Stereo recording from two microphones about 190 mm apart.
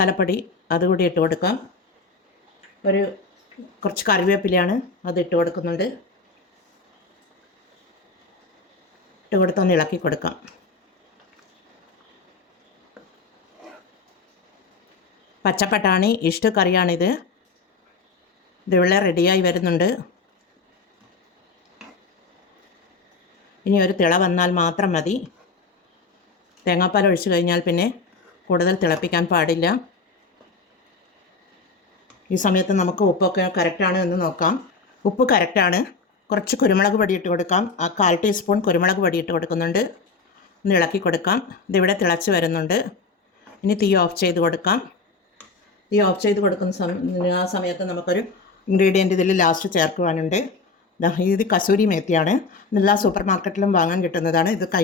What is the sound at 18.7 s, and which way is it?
Speech, 55° left (ahead or behind).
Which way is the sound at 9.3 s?
50° left (ahead or behind).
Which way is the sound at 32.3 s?
45° left (ahead or behind).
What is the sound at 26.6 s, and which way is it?
Speech, 55° left (ahead or behind).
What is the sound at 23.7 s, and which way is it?
Speech, 50° left (ahead or behind).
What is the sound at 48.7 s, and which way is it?
Speech, 40° left (ahead or behind).